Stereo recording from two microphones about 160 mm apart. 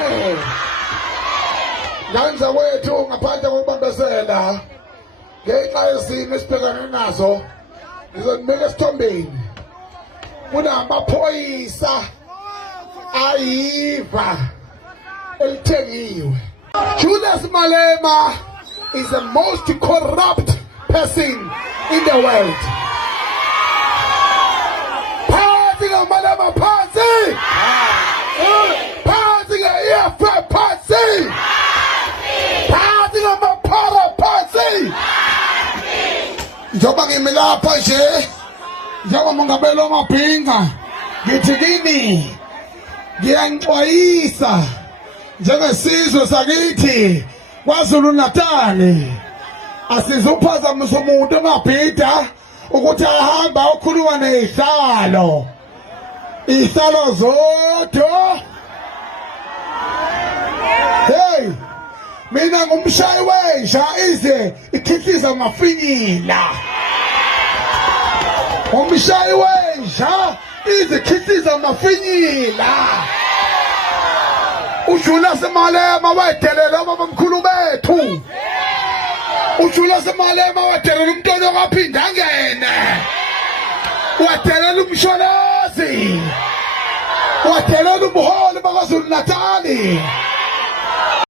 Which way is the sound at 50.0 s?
15° right (ahead or behind).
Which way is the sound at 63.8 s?
40° right (ahead or behind).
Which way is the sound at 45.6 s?
40° right (ahead or behind).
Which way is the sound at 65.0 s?
40° right (ahead or behind).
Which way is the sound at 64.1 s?
20° right (ahead or behind).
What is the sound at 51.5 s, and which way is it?
Speech, 40° right (ahead or behind).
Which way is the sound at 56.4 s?
40° right (ahead or behind).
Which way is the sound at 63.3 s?
15° right (ahead or behind).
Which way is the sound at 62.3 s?
40° right (ahead or behind).